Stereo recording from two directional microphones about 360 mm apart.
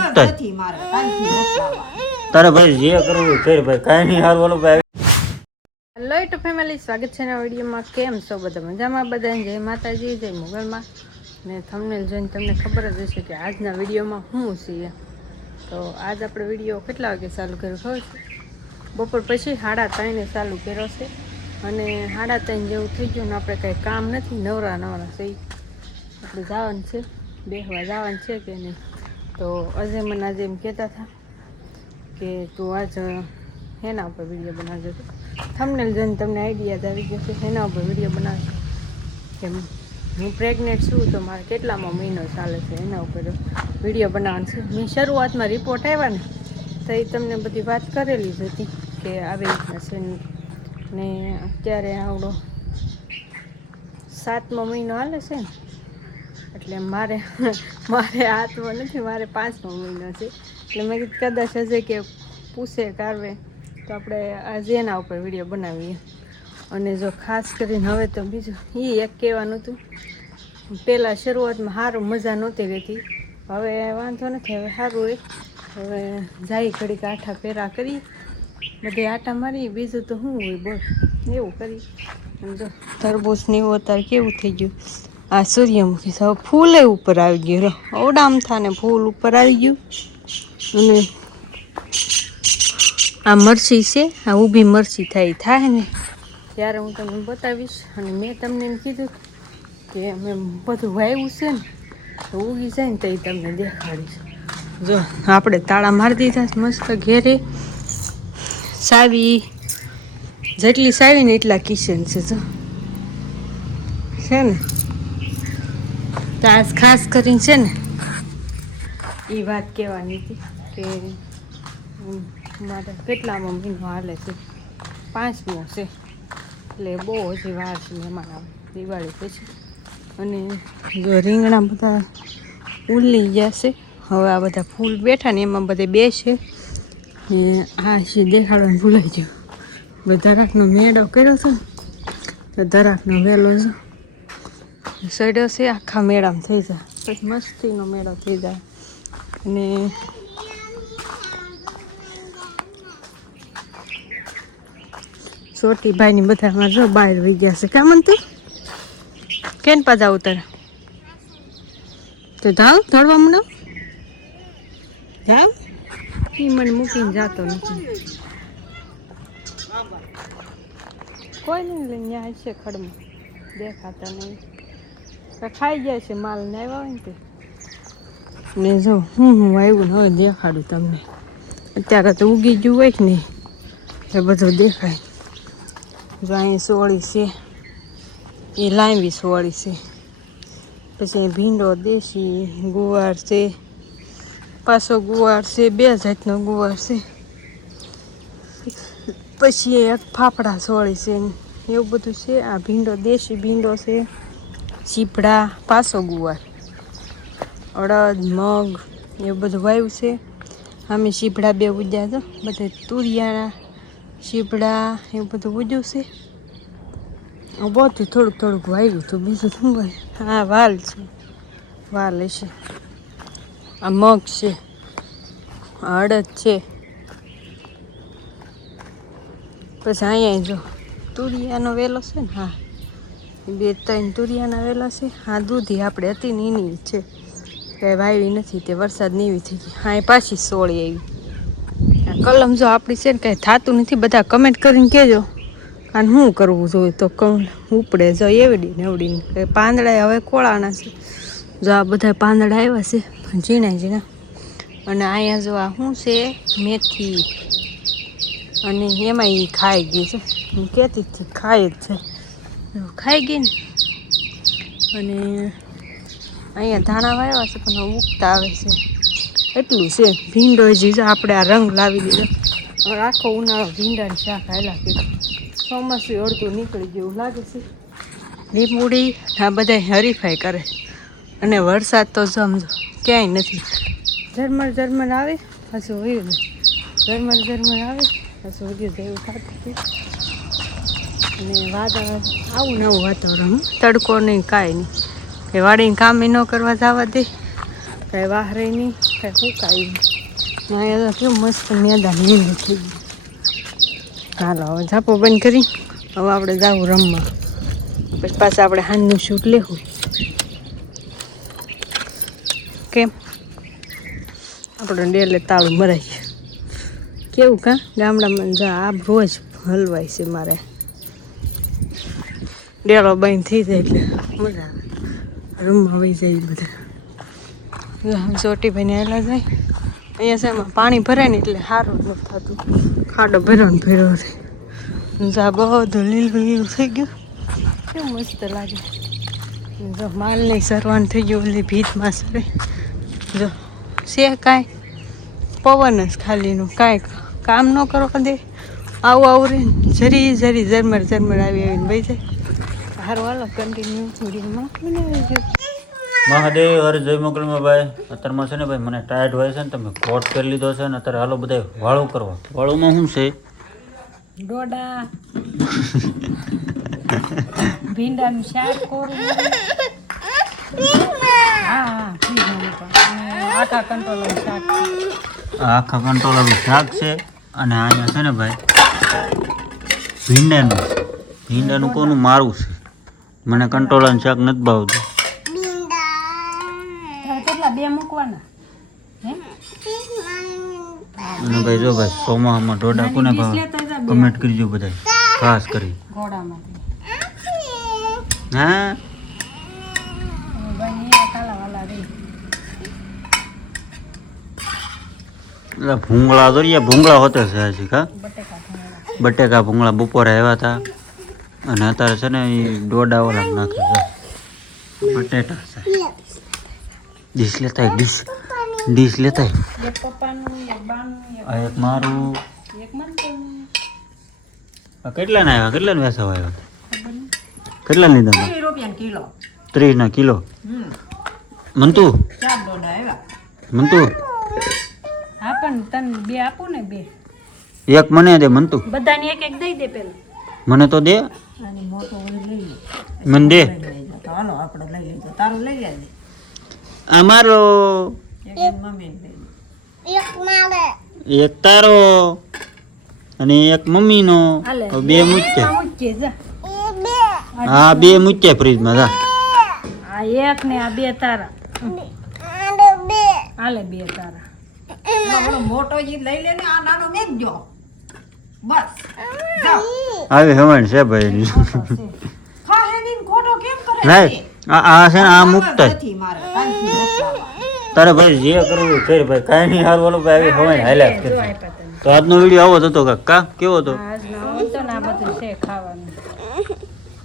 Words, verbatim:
નથી મારે કાંઈ નથી તારે ભાઈ જે કરવું કર ભાઈ કાંઈ નહીં હાલ બોલો ભાઈ હેલો ટુ ફેમિલી સ્વાગત છે નવા વિડીયોમાં કેમ છો બધા મજામાં બધાને જય માતાજી જય મોગલમાં ને થંબનેલ જોઈને તમને ખબર જ હશે કે આજના વિડીયોમાં શું છે તો આજ આપણે વિડીયો કેટલા વાગે ચાલુ કર્યો ખબર છે બપોર પછી સાડા ત્રણે ચાલુ કર્યો છે અને સાડા ત્રણ જેવું થઈ ગયું ને આપણે કંઈ કામ નથી નવરા નવરા છે આપણે જવાનું છે બેસવા જવાનું છે કે નહીં તો અજય મને આજે એમ કહેતા હતા કે તું આજ હેના ઉપર વિડીયો બનાવજો થંબનેલ જોઈને તમને આઈડિયા આવી ગયો છે હેના ઉપર વિડીયો બનાવજો કેમ હું પ્રેગ્નેન્ટ છું તો મારે કેટલામાં મહિનો ચાલે છે એના ઉપર વિડીયો બનાવવાનો છે મેં શરૂઆતમાં રિપોર્ટ આવ્યા ને તો એ તમને બધી વાત કરેલી જ હતી કે આવી રીતના છે ને અત્યારે આવડો સાતમો મહિનો હાલે છે ને એટલે મારે મારે આઠમો નથી મારે પાંચમો મહિનો છે એટલે મેં કીધું કદાચ હશે કે પૂછે કારવે તો આપણે આજે એના ઉપર વિડીયો બનાવીએ અને જો ખાસ કરીને હવે તો બીજું એ એક કહેવાનું હતું પહેલાં શરૂઆતમાં સારું મજા નહોતી રહેતી હવે વાંધો નથી હવે સારું રહે હવે જાય ઘડીક આઠા પેરા કરી બધે આટા મારી બીજું તો શું હોય બોલ એવું કરી જો તરબૂચ ને એવું અત્યારે કેવું થઈ ગયું આ સૂર્યમુખી હવે ફૂલે ઉપર આવી ગયું ઓડામ થાને ફૂલ ઉપર આવી ગયું અને આ મરચી છે આ ઊભી મરચી થાય થાય ને ત્યારે હું તમને બતાવીશ અને મેં તમને એમ કીધું કે મેં બધું વાવ્યું છે ને તો ઉગી જાય ને તો એ તમને દેખાડીશ જો આપણે તાળા મારી દીધા મસ્ત ઘેરે સાવી જેટલી સાવી ને એટલા કિચન છે જો છે ને તો આજ ખાસ કરીને છે ને એ વાત કહેવાની હતી કે મારે કેટલામાં મહિનો હાલે છે પાંચમો છે એટલે બહુ હજી વાર છે મહેમાન આવે દિવાળી પછી અને જો રીંગણા બધા ઉલી ગયા છે હવે આ બધા ફૂલ બેઠા ને એમાં બધે બે છે ને આ છે દેખાડવાનું ભૂલાઈ ગયું હવે ધરાકનો મેળો કર્યો છે તો ધરાકનો વહેલો છે સડ્યો છે આખા મેળામાં થઈ જાય પછી મસ્તીનો મેળો થઈ જાય અને છોટી ભાઈની બધામાં જો બહાર વહી ગયા છે કામ તું કેમ પાછા ઉતારે તો જાઓ ધડવા મને જાઓ એ મને મૂકીને જતો નથી કોઈ નહીં લઈને ત્યાં છે ખડમાં દેખાતા નહીં ખાઈ જાય છે માલ ને આવ્યા હોય ને તે ને જો હું હું આવ્યું ને હવે દેખાડું તમને અત્યારે તો ઉગી ગયું હોય કે નહીં એ બધું દેખાય જો અહીં સોળી છે એ લાંબી સોળી છે પછી ભીંડો દેશી ગુવાર છે પાછો ગુવાર છે બે જાતનો ગુવાર છે પછી એક ફાફડા સોળી છે એવું બધું છે આ ભીંડો દેશી ભીંડો છે ચીપડા પાસો ગુવાર અડદ મગ એવું બધું વાવ્યું છે અમે ચીપડા બે ઉજ્યા તો બધે તુરિયાના ચીપડા એવું બધું ઉજ્યું છે બહુ થોડુંક થોડુંક વાવ્યું હતું બીજું શું ભાઈ હા વાલ છે વાલ હશે આ મગ છે આ અડદ છે પછી અહીંયા જો તુરિયાનો વેલો છે ને હા બે ત્રણ તુરિયાના વેલા છે હા દૂધી આપણે હતી ને એની છે કંઈ વાવી નથી તે વરસાદ ને એવી થઈ ગઈ હા એ પાછી સોળી આવી કલમ જો આપણી છે ને કંઈ થતું નથી બધા કમેન્ટ કરીને કહેજો અને શું કરવું જોઈએ તો કમ ઉપડે જો એવડી ને એવડી ને પાંદડા હવે કોળાના છે જો આ બધા પાંદડા આવ્યા છે ઝીણા ઝીણા અને અહીંયા જો આ શું છે મેથી અને એમાં એ ખાઈ ગઈ છે કહેતી જ ખાઈ જ છે ખાઈ ગઈ ને અને અહીંયા ધાણા વાવ્યા છે પણ ઉગતા આવે છે એટલું છે. ભીંડો હજી આપણે આ રંગ લાવી દીધો. હવે આખો ઉનાળો ભીંડાની શાક હાલા કર્યું. ચોમાસું અડધું નીકળી જેવું લાગે છે. લીંબુડી આ બધા હરીફાઈ કરે અને વરસાદ તો સમજો ક્યાંય નથી. ઝરમર ઝરમર આવે પાછું વયું જાય, ઝરમર ઝરમર આવે પાછું વયું જાય એવું થતું હતું. અને વાતાવરણ આવું નવું વાતાવરણ, તડકો નહીં કાંઈ નહીં. કંઈ વાડીને કામ ન કરવા જવા દે, કાંઈ વાહરે નહીં, કાંઈ સુકાય નહીં. અહીંયા કેવું મસ્ત મેદાન લીલું થઈ ગયું. હાલો હવે ઝાપો બંધ કરી હવે આપણે જવું રમવા. પછી પાછા આપણે હાનનું શૂટ લેવું. કેમ આપણે ડેલે તાળું મરાય કેવું કાં ગામડામાં જા આ રોજ હલવાય છે. મારે ડેલો બંધ થઈ જાય એટલે મજા આવે, રમવા વહી જાય બધા. ચોટીભાઈને આવેલા જાય અહીંયા શેમાં પાણી ભરાય ને એટલે સારું જ નથી થતું. ખાડો ભર્યો ને ભર્યો છે. જા બધું લીલું લીલું થઈ ગયું, કેવું મસ્ત લાગે. જો માલ નહીં સરવાનું થઈ ગયું, ઓલી ભીતમાં સરે. જો છે કાંઈ પવન જ ખાલીનું, કાંઈ કામ ન કરવા દે. આવું આવું રે જરી જરી ઝરમર ઝરમર આવી આવીને વહી જાય. સારું હાલો કન્ટિન્યુ વિડીયોમાં બનાવી ગયો. મહાદેવ હરે જય મોકલમાં ભાઈ. અત્યારમાં છે ને ભાઈ મને ટાયર્ડ હોય છે ને તમે કોટ કરી લીધો છે ને અત્યારે હાલો બધા વાળું કરવા. વાળુંમાં શું છે? ડોડા ભીંડાનું શાક કોરું. હા આખા કંટ્રોલરનું શાક. આખા કંટ્રોલરનું શાક છે. અને અહીંયા છે ને ભાઈ ભીંડાનું ભીંડાનું કોનું મારું છે. મને કંટ્રોલરનું શાક નથી ભાવતું. બે મૂકવાના અને ભાઈ જો ભાઈ સોમામાં ઢોડા કોને ભાવ કમેન્ટ કરજો બધા ખાસ કરી. હા ભૂંગળા દોરિયા ભૂંગળા હોતે છે હજી કા બટેકા ભૂંગળા બપોરે આવ્યા હતા અને અત્યારે છે ને એ ડોડા ઓલા નાખે છે બટેટા છે. ડીશ લેતા ડીશ ડીશ લેતા એક મારું કેટલા ના આવ્યા કેટલા વેસા આવ્યા કેટલા લીધા ત્રીસ ના કિલો. મંતુ મંતુ એક મને દે મંતુ મને તો દે મને દે અમારો એક તારો અને એક મમ્મી નો બે મૂકે. હા બે મૂકે ફ્રીજમાં જા. આ એક ને આ બે તારા હાલે બે તારા. મોટો જી લઈ લે ને આ નાનો મેકજો બસ. આવે હવણ છે ભાઈ. હા હેની ખોટો કેમ કરે છે? આ આ છે ને આ મુકતા તારે ભાઈ જે કરવું ફેર ભાઈ કાઈ નહીં. હાલ બોલો ભાઈ હવણ હાલ્યા કરે. તો આજનો વિડિયો આવો હતો કા કેવો હતો? આજનો હતો ને આ બધું છે ખાવાનું.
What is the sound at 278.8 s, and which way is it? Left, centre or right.
Speech, centre.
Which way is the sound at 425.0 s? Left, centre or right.
Centre.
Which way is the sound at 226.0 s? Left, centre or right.
Centre.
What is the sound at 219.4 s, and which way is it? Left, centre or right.
Speech, left.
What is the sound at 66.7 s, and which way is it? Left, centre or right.
A woman's voice, centre.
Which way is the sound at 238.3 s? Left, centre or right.
Left.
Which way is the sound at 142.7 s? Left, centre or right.
Left.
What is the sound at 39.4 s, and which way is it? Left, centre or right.
Speech, centre.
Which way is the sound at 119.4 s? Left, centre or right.
Centre.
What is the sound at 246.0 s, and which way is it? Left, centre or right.
Speech, left.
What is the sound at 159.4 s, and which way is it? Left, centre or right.
Speech, centre.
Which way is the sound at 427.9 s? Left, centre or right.
Centre.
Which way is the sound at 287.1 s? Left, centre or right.
Centre.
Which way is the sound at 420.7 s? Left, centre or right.
Right.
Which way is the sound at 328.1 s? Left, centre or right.
Centre.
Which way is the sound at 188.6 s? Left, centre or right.
Centre.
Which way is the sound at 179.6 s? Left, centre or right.
Centre.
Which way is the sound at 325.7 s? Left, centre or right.
Left.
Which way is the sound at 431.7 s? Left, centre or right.
Centre.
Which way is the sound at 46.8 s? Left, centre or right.
Centre.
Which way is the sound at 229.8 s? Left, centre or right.
Centre.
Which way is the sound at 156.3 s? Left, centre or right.
Left.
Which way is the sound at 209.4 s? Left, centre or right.
Left.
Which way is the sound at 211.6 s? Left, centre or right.
Centre.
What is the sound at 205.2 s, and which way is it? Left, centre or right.
Speech, centre.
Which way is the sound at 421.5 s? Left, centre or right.
Centre.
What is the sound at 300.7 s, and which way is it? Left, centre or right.
Speech, centre.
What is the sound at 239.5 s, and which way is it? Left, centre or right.
Speech, centre.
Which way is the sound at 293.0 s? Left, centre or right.
Left.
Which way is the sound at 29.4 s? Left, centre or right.
Centre.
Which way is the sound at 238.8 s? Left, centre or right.
Left.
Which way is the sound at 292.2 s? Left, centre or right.
Right.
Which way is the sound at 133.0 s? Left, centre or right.
Centre.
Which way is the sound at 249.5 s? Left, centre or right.
Centre.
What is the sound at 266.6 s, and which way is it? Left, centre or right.
Speech, centre.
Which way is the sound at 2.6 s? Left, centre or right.
Centre.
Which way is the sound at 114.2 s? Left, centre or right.
Centre.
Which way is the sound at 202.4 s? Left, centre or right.
Left.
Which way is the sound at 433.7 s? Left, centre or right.
Centre.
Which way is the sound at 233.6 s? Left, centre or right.
Centre.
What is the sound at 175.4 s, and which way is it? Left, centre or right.
Speech, centre.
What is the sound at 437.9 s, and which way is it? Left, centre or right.
A man's voice, centre.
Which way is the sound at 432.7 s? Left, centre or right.
Left.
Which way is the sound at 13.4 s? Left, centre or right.
Centre.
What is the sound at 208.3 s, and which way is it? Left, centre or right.
Speech, left.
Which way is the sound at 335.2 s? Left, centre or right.
Centre.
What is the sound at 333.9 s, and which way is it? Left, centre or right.
Speech, left.